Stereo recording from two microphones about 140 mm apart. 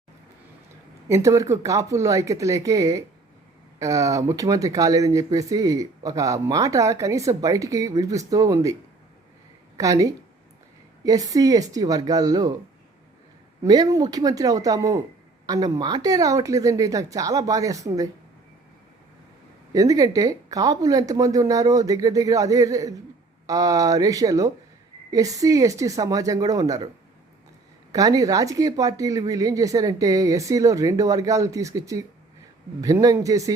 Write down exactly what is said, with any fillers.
ఇంతవరకు కాపుల్లో ఐక్యత లేకే ముఖ్యమంత్రి కాలేదని చెప్పేసి ఒక మాట కనీసం బయటికి వినిపిస్తూ ఉంది. కానీ ఎస్సీ ఎస్టీ వర్గాల్లో మేము ముఖ్యమంత్రి అవుతాము అన్న మాటే రావట్లేదండి. నాకు చాలా బాధేస్తుంది. ఎందుకంటే కాపులు ఎంతమంది ఉన్నారో దగ్గర దగ్గర అదే రేషియోలో ఎస్సీ ఎస్టీ సమాజం కూడా ఉన్నారు. కానీ రాజకీయ పార్టీలు వీళ్ళు ఏం చేశారంటే ఎస్సీలో రెండు వర్గాలను తీసుకొచ్చి భిన్నం చేసి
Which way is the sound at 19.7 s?
25° right (ahead or behind).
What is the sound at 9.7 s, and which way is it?
Speech, 25° right (ahead or behind).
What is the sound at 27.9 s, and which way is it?
Speech, 25° right (ahead or behind).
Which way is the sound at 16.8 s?
25° right (ahead or behind).